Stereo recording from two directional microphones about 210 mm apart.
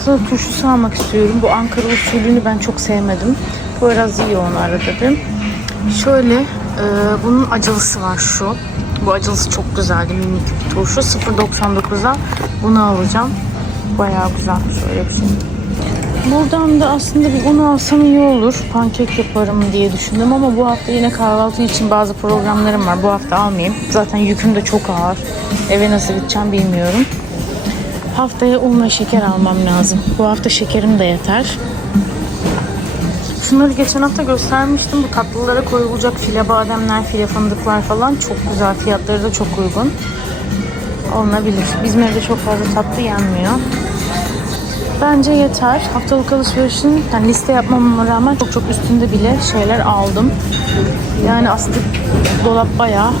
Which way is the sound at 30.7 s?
80° right.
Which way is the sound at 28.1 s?
25° right (ahead or behind).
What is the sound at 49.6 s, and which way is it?
Speech, 15° right (ahead or behind).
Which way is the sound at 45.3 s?
20° right (ahead or behind).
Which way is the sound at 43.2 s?
5° right (ahead or behind).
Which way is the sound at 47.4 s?
15° right (ahead or behind).